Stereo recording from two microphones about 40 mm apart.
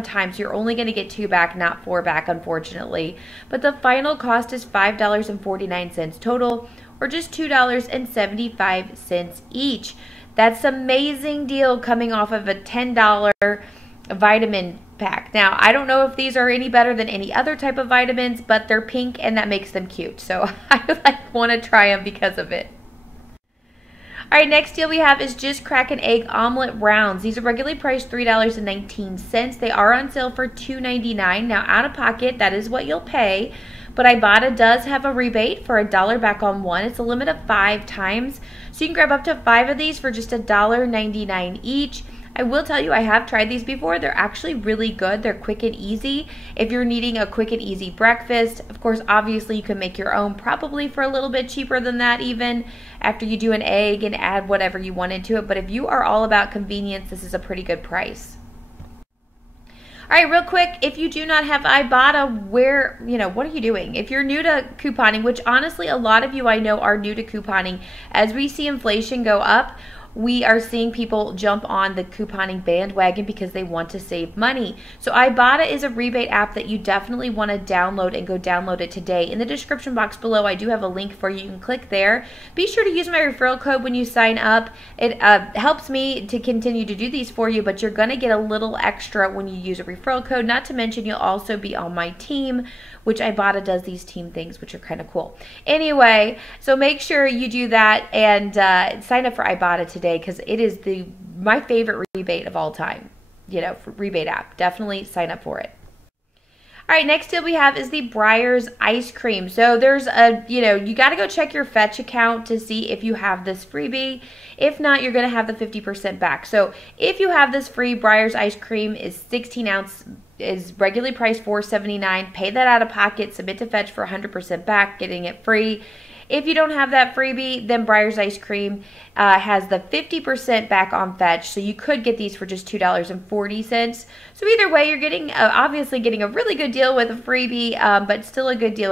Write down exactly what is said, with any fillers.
times. You're only going to get two back, not four back, unfortunately. But the final cost is five dollars and forty-nine cents total, or just two dollars and seventy-five cents each. That's an amazing deal coming off of a ten dollar vitamin pack. Now, I don't know if these are any better than any other type of vitamins, but they're pink and that makes them cute. So I like want to try them because of it. All right, next deal we have is Just Crack an Egg Omelet Rounds. These are regularly priced three dollars and nineteen cents. They are on sale for two ninety-nine. Now, out of pocket, that is what you'll pay. But Ibotta does have a rebate for a dollar back on one. It's a limit of five times. So you can grab up to five of these for just a dollar ninety-nine each. I will tell you, I have tried these before. They're actually really good. They're quick and easy. If you're needing a quick and easy breakfast, of course, obviously you can make your own probably for a little bit cheaper than that even after you do an egg and add whatever you want into it. But if you are all about convenience, this is a pretty good price. All right, real quick, if you do not have Ibotta, where, you know, what are you doing? If you're new to couponing, which honestly a lot of you I know are new to couponing, as we see inflation go up, we are seeing people jump on the couponing bandwagon because they want to save money. So Ibotta is a rebate app that you definitely want to download and go download it today. In the description box below, I do have a link for you. You can click there. Be sure to use my referral code when you sign up. It uh, helps me to continue to do these for you, but you're going to get a little extra when you use a referral code. Not to mention, you'll also be on my team, which Ibotta does these team things, which are kind of cool. Anyway, so make sure you do that and uh, sign up for Ibotta today, because it is the my favorite rebate of all time. You know, rebate app. Definitely sign up for it. All right, next deal we have is the Breyers ice cream. So there's a, you know, you got to go check your Fetch account to see if you have this freebie. If not, you're going to have the fifty percent back. So if you have this free, Breyers ice cream is sixteen ounce, is regularly priced four seventy-nine. Pay that out of pocket, submit to Fetch for one hundred percent back, getting it free. If you don't have that freebie, then Breyers ice cream uh, has the fifty percent back on Fetch, so you could get these for just two dollars and forty cents. So either way, you're getting uh, obviously getting a really good deal with a freebie, um, but still a good deal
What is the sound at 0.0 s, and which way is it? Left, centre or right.
A woman's voice, centre.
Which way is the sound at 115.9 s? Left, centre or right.
Centre.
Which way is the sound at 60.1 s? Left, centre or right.
Centre.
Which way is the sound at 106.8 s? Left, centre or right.
Centre.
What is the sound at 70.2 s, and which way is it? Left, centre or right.
A woman's voice, centre.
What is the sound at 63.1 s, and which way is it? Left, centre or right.
A woman's voice, centre.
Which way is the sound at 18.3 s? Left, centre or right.
Centre.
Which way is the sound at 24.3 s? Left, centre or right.
Centre.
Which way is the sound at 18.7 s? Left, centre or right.
Centre.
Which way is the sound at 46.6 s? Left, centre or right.
Centre.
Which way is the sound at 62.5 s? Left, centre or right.
Centre.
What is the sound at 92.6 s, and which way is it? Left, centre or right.
A woman's voice, centre.